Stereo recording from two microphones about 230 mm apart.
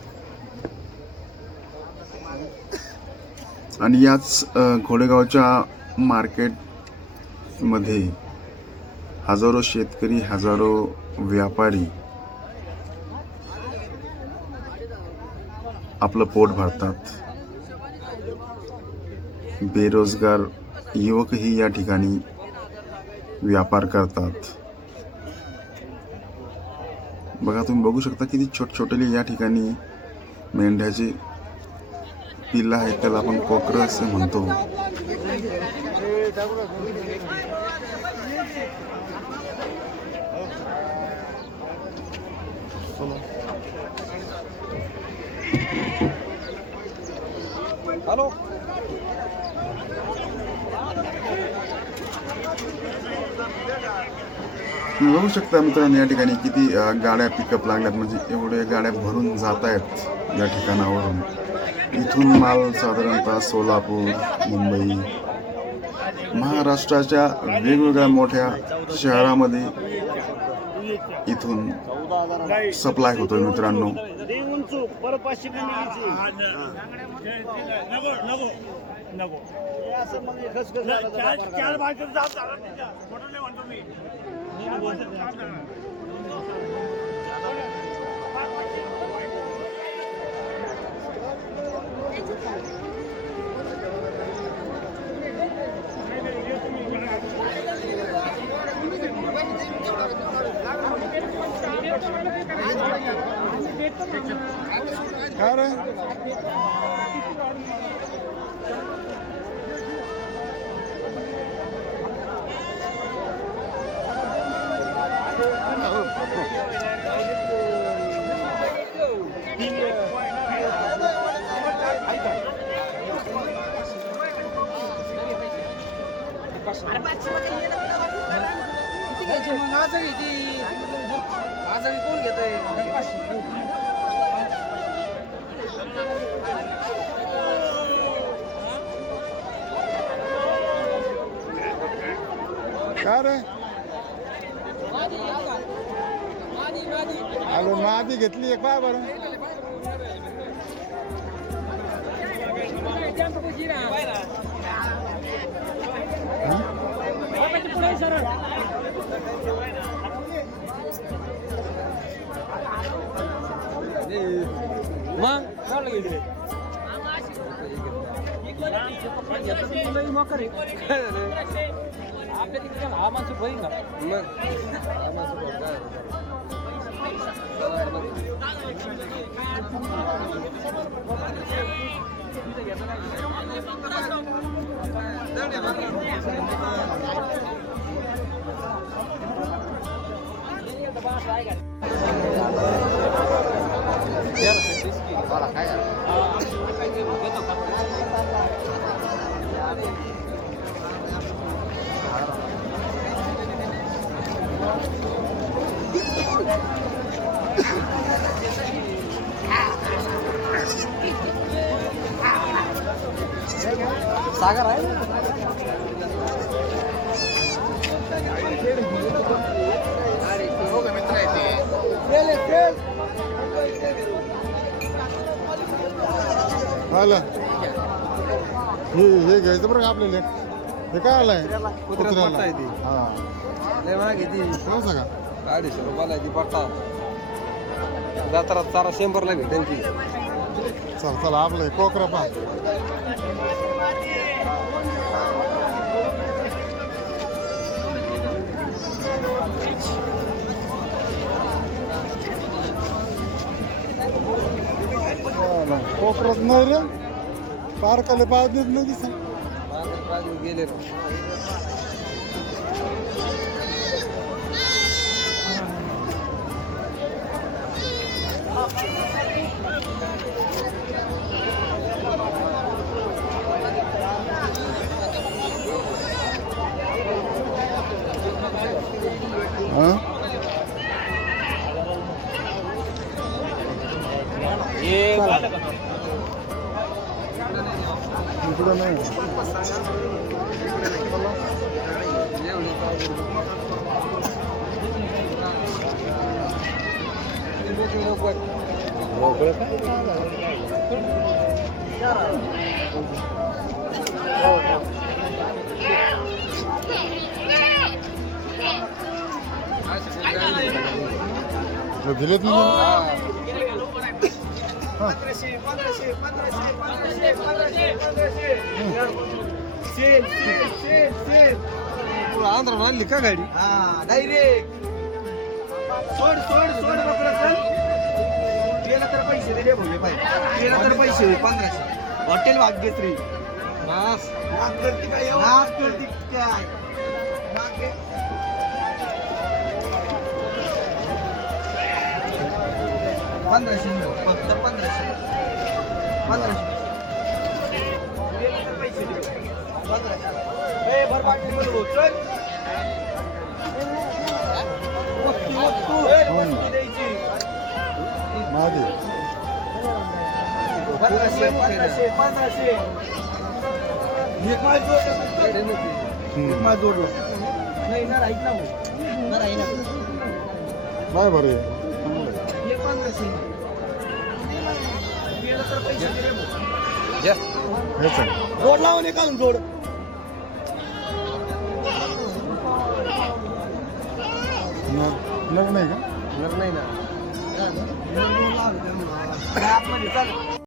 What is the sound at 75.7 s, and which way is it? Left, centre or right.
Speech, centre.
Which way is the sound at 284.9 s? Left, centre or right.
Right.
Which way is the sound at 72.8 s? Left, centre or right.
Centre.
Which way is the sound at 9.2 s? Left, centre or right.
Centre.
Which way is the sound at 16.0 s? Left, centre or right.
Centre.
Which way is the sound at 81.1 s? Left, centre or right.
Centre.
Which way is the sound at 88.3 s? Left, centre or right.
Centre.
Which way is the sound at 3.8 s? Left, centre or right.
Centre.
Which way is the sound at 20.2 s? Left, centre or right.
Centre.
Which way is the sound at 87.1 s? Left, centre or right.
Centre.